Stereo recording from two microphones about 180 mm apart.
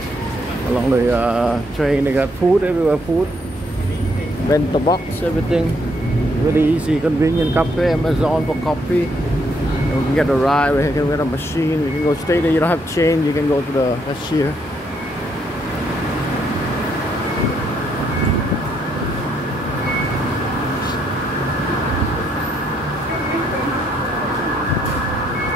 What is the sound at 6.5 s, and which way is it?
Speech, 10° right (ahead or behind).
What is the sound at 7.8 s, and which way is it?
Speech, centre (ahead or behind).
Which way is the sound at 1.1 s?
5° right (ahead or behind).